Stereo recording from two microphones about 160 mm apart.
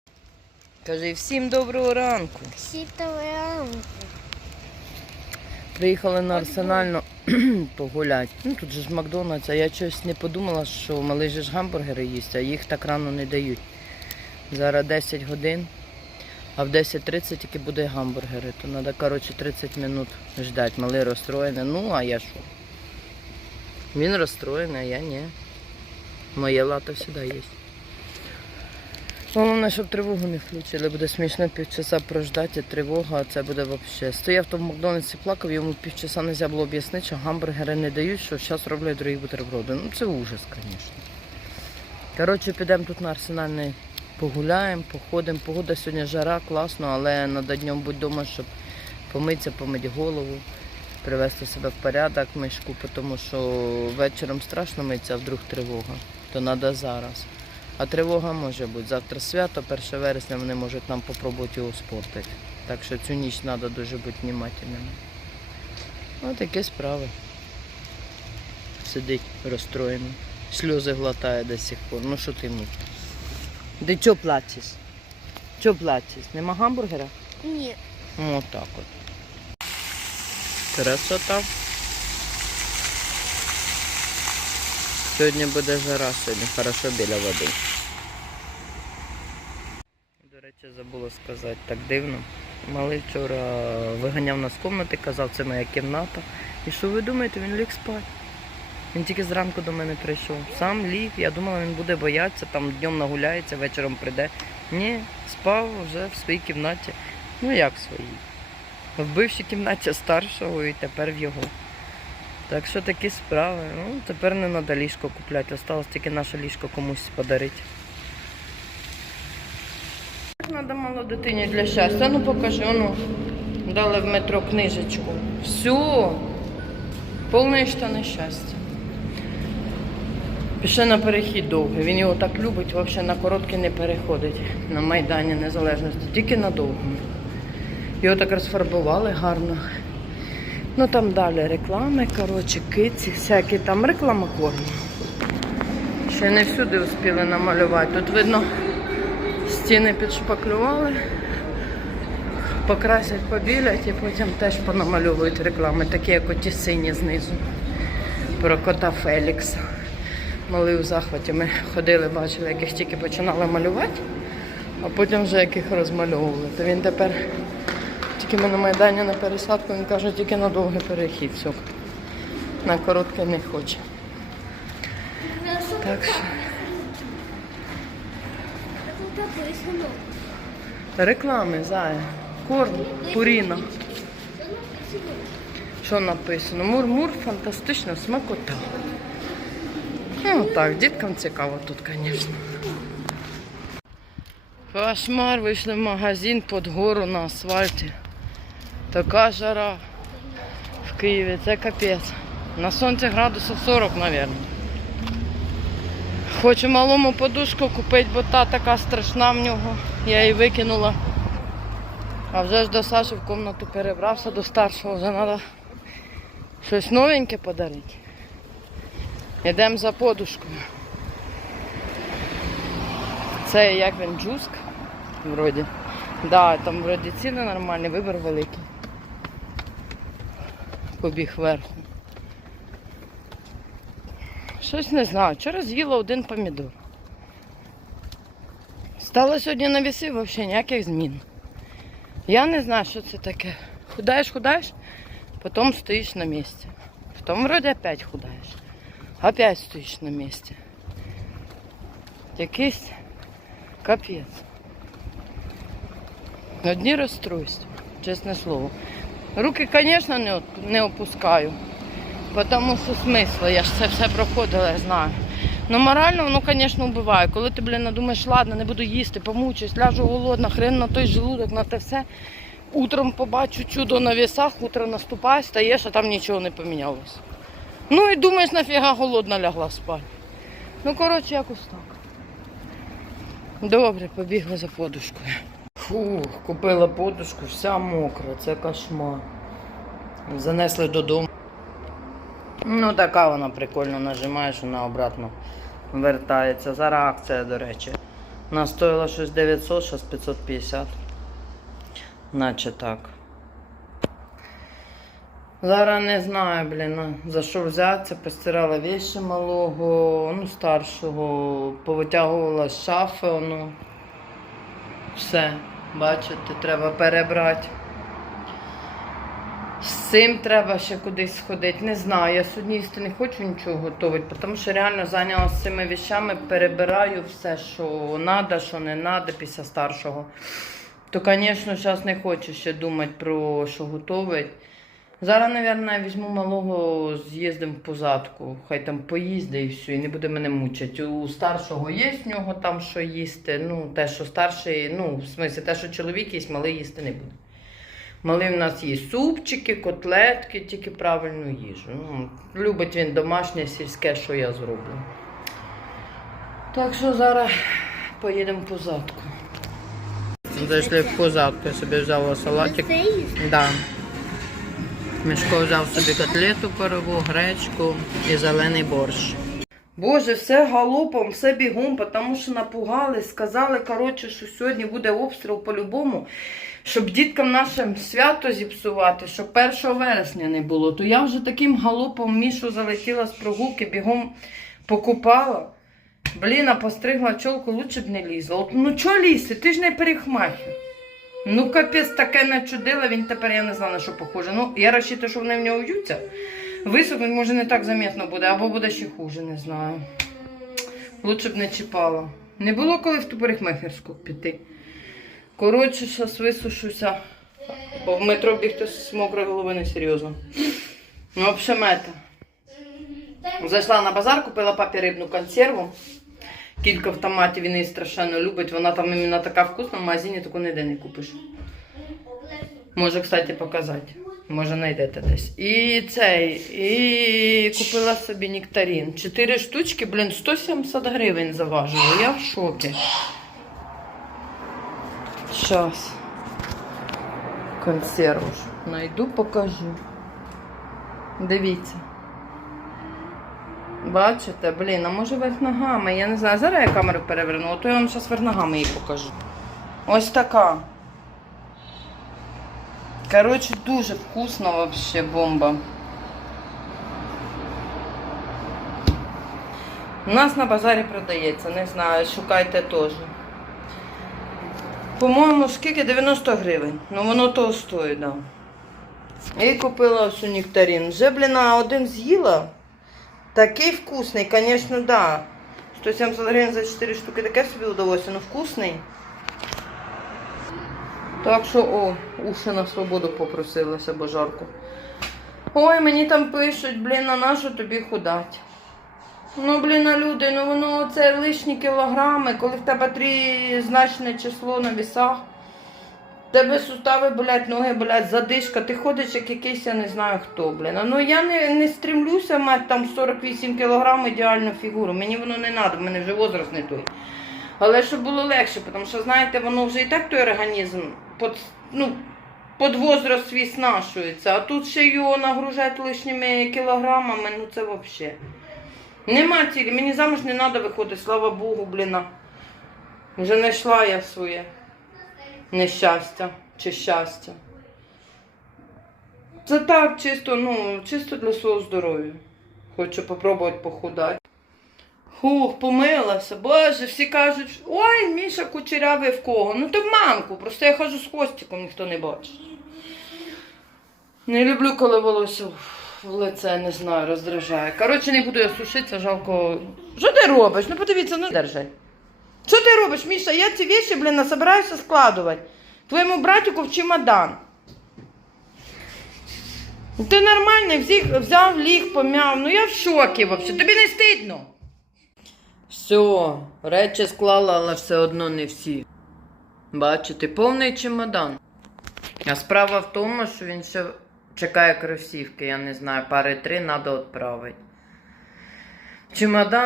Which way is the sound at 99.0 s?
10° left (ahead or behind).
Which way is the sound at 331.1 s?
15° left (ahead or behind).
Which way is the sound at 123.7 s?
10° right (ahead or behind).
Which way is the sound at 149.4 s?
30° left (ahead or behind).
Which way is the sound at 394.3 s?
15° left (ahead or behind).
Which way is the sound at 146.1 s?
20° left (ahead or behind).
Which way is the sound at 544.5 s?
5° left (ahead or behind).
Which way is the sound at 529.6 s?
25° left (ahead or behind).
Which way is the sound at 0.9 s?
Centre (ahead or behind).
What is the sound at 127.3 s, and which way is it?
A woman's voice, 5° left (ahead or behind).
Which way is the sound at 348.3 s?
15° left (ahead or behind).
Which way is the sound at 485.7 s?
25° left (ahead or behind).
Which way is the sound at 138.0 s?
15° left (ahead or behind).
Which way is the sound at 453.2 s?
Centre (ahead or behind).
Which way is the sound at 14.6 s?
10° left (ahead or behind).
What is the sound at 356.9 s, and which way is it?
Speech, 35° left (ahead or behind).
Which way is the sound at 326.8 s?
25° left (ahead or behind).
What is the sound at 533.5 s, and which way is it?
Speech, 20° left (ahead or behind).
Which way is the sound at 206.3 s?
15° left (ahead or behind).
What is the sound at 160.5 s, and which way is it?
Speech, 25° left (ahead or behind).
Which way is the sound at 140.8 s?
15° left (ahead or behind).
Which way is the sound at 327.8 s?
10° left (ahead or behind).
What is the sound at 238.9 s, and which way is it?
Speech, 10° left (ahead or behind).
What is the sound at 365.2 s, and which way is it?
Speech, 10° left (ahead or behind).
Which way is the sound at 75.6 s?
15° right (ahead or behind).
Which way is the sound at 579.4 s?
10° left (ahead or behind).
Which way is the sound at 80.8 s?
5° left (ahead or behind).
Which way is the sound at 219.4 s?
10° left (ahead or behind).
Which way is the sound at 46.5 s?
Centre (ahead or behind).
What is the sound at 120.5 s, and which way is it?
A man's voice, 10° left (ahead or behind).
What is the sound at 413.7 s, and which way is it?
Speech, 10° left (ahead or behind).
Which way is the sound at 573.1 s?
15° left (ahead or behind).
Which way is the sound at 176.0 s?
25° left (ahead or behind).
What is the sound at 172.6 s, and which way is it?
A man's voice, 20° left (ahead or behind).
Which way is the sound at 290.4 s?
15° left (ahead or behind).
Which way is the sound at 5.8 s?
5° left (ahead or behind).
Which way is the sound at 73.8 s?
20° right (ahead or behind).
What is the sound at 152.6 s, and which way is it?
Speech, 20° left (ahead or behind).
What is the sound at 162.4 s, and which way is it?
A man's voice, 25° left (ahead or behind).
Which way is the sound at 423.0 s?
10° left (ahead or behind).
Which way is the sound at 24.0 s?
Centre (ahead or behind).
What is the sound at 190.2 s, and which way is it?
Speech, 25° left (ahead or behind).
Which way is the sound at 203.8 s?
Centre (ahead or behind).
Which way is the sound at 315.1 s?
35° left (ahead or behind).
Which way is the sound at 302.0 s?
5° left (ahead or behind).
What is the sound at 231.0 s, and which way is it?
Speech, centre (ahead or behind).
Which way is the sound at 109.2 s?
5° left (ahead or behind).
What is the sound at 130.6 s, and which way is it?
A man's voice, 10° left (ahead or behind).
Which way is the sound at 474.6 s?
25° left (ahead or behind).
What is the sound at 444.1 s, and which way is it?
A woman's voice, 10° left (ahead or behind).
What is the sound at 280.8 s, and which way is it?
A man's voice, 10° left (ahead or behind).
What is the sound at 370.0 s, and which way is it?
Speech, 20° left (ahead or behind).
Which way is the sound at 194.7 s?
5° left (ahead or behind).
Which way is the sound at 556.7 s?
10° left (ahead or behind).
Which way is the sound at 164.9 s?
25° left (ahead or behind).